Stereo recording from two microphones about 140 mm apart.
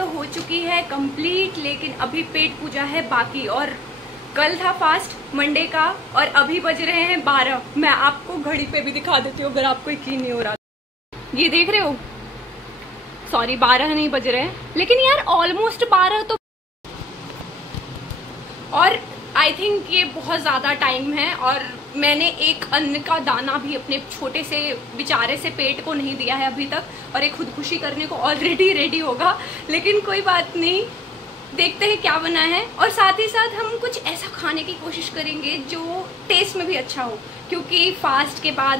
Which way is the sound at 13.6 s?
15° right (ahead or behind).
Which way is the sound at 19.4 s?
5° right (ahead or behind).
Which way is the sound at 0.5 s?
10° right (ahead or behind).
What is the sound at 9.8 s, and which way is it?
A woman's voice, 15° right (ahead or behind).